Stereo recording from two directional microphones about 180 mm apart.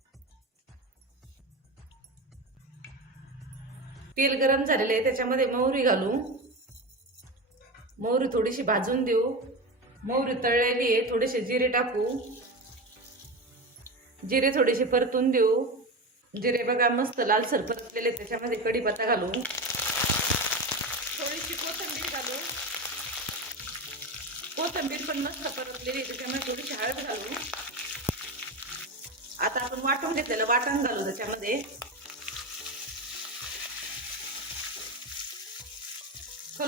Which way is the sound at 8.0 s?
50° right (ahead or behind).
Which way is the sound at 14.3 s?
50° right (ahead or behind).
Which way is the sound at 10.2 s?
50° right (ahead or behind).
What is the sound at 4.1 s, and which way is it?
A woman's voice, 55° right (ahead or behind).